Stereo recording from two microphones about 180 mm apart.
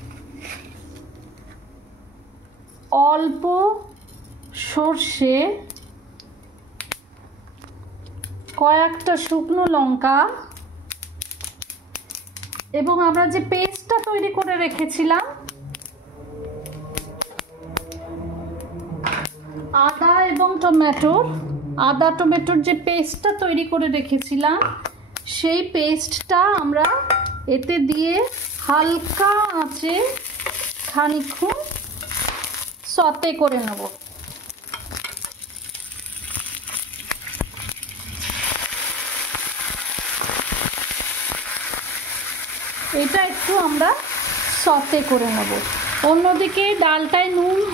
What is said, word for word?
অল্প সর্ষে, কয়েকটা শুকনো লঙ্কা এবং আমরা যে পেস্টটা তৈরি করে রেখেছিলাম আদা এবং টমেটোর আদা টমেটোর যে পেস্টটা তৈরি করে রেখেছিলাম সেই পেস্টটা আমরা এতে দিয়ে হালকা আঁচে খানিকক্ষণ সতে করে নেব। এটা একটু আমরা সতে করে নেব। অন্যদিকে ডালটায় নুন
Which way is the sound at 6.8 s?
5° left (ahead or behind).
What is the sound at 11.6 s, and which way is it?
Scissors, 10° left (ahead or behind).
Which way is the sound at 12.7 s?
20° right (ahead or behind).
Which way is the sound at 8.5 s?
15° right (ahead or behind).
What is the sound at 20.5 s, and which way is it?
A woman's voice, 25° right (ahead or behind).